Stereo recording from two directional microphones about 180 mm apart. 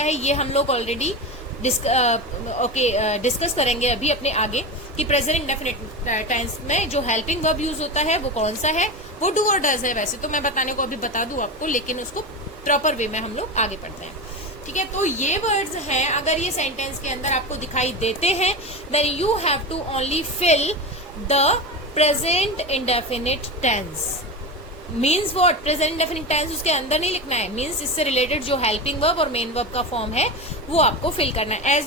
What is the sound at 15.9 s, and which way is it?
A woman's voice, 40° left (ahead or behind).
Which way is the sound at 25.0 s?
35° left (ahead or behind).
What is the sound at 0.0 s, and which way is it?
A woman's voice, 40° left (ahead or behind).